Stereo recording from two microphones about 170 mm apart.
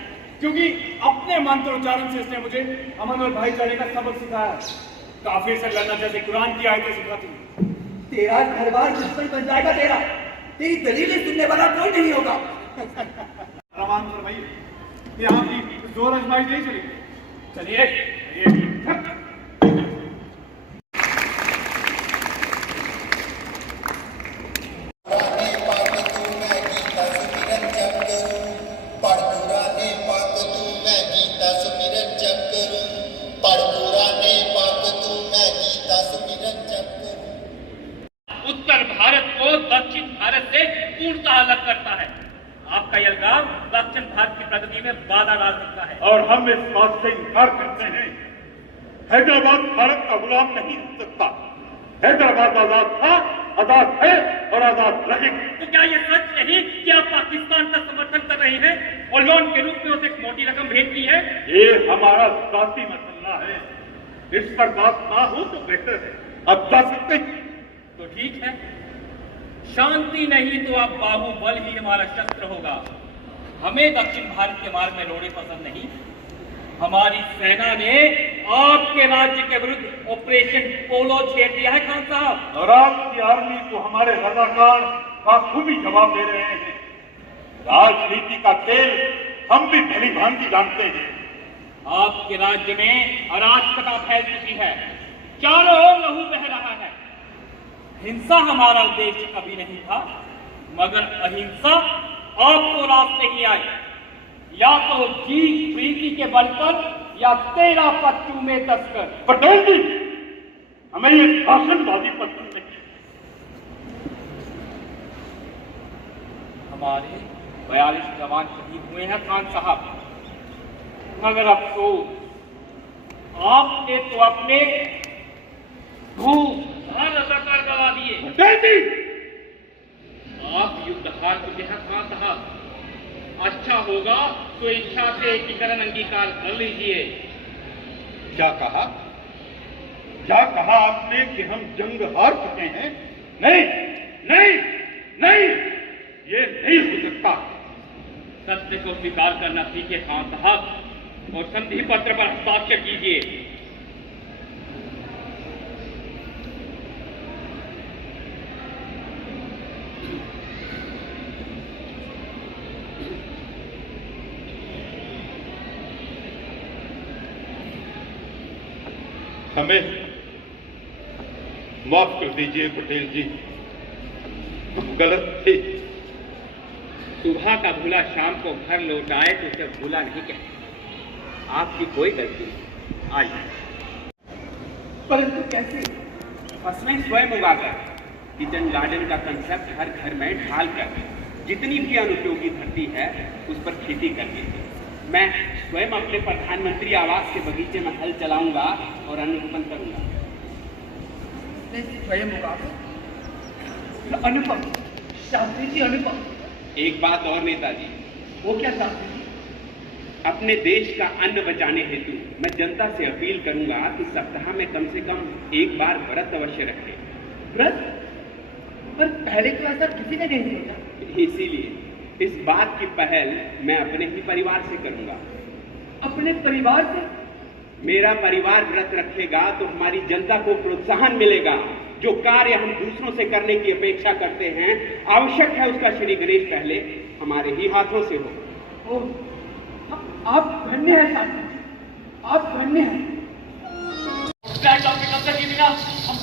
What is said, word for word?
क्योंकि अपने मंत्रोच्चारण से इसने मुझे अमन और भाईचारे का सबक सिखाया। काफिर से लड़ना जैसे कुरान की आयतें सिखाती। तेरा घर बार दुश्मन बन जाएगा तेरा, तेरी दलीलें सुनने वाला कोई नहीं होगा। रवान फरमाइए, यहाँ की जोर आजमाइश नहीं चली। चलिए उत्तर भारत को दक्षिण भारत से पूर्णतः अलग करता है। आपका यलगाम दक्षिण भारत की प्रगति में बाधा डाल सकता है और हम इस बात से इनकार करते हैं। हैदराबाद भारत का गुलाम नहीं हो सकता। हैदराबाद आजाद था, आजाद है और आजाद रहेगा। तो क्या ये सच नहीं कि आप पाकिस्तान का समर्थन कर रहे हैं और लोन के रूप में उसे एक मोटी रकम भेजती है? ये हमारा जाती मसला है, इस पर बात ना हो तो बेहतर है। अब जा सकते हैं तो ठीक है, शांति नहीं तो अब बाहुबल ही हमारा शस्त्र होगा। हमें दक्षिण भारत के मार्ग में रोड़े पसंद नहीं। हमारी सेना ने आपके राज्य के विरुद्ध ऑपरेशन पोलो छेड़ दिया है खान साहब, और आपकी आर्मी को हमारे रजाकार बाखूबी जवाब दे रहे हैं। राजनीति का खेल हम भी भली भांति जानते हैं। आपके राज्य में अराजकता फैल चुकी है, चारों ओर लहू बह रहा है। हिंसा हमारा उद्देश्य कभी नहीं था, मगर अहिंसा आपको रास नहीं आई। या तो जीत प्रीति के बल पर या तेरा पत्तू में तस्कर। पटेल जी, हमें ये भाषणबाजी पसंद नहीं। हमारे बयालीस जवान शहीद हुए हैं खान साहब, मगर अफसोस आपने तो अपने रजाकार गवा दिए। आप युद्ध हार चुके हैं खान साहब। अच्छा होगा तो इच्छा से एकीकरण अंगीकार कर लीजिए। क्या कहा क्या कहा आपने कि हम जंग हार चुके हैं? नहीं नहीं नहीं, ये नहीं हो सकता। सत्य को स्वीकार करना सीखे खान साहब और संधि पत्र पर हस्ताक्षर कीजिए। हमें माफ कर दीजिए पटेल जी, गलत थी। सुबह का भूला शाम को घर लौट आए तो उसे भूला नहीं कहते। आपकी कोई गलती नहीं। आइए। परंतु कैसे? फसलें स्वयं उगाकर, किचन गार्डन का कंसेप्ट हर घर में ढाल कर, जितनी भी अनुपयोगी धरती है उस पर खेती करके मैं स्वयं अपने प्रधानमंत्री आवास के बगीचे में हल चलाऊंगा और अन्न उत्पन्न करूंगा। स्वयं उगाकर? अनुपम, शास्त्री जी अनुपम। एक बात और नेताजी। वो क्या शास्त्री जी? अपने देश का अन्न बचाने हेतु मैं जनता से अपील करूंगा कि सप्ताह में कम से कम एक बार व्रत अवश्य रखें। व्रत? पर पहले तो ऐसा किसी ने नहीं सोचा। इसीलिए इस बात की पहल मैं अपने ही परिवार से करूंगा। अपने परिवार से? मेरा परिवार व्रत रखेगा तो हमारी जनता को प्रोत्साहन मिलेगा। जो कार्य हम दूसरों से करने की अपेक्षा करते हैं, आवश्यक है उसका श्री गणेश पहले हमारे ही हाथों से हो। ओ, आप धन्य हैं साथी, आप धन्य हैं।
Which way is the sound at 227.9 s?
35° right (ahead or behind).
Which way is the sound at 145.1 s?
55° right (ahead or behind).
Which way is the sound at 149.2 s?
60° right (ahead or behind).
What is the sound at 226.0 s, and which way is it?
A man's voice, 40° right (ahead or behind).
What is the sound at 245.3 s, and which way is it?
A man's voice, 50° right (ahead or behind).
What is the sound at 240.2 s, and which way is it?
A man's voice, 35° right (ahead or behind).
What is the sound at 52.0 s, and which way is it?
A man's voice, 35° right (ahead or behind).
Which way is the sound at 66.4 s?
35° right (ahead or behind).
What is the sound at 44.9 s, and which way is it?
A man's voice, 30° right (ahead or behind).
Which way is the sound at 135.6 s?
55° right (ahead or behind).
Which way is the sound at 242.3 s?
35° right (ahead or behind).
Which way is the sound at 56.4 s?
35° right (ahead or behind).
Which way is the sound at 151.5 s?
60° right (ahead or behind).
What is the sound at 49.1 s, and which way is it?
A man's voice, 35° right (ahead or behind).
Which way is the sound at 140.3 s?
50° right (ahead or behind).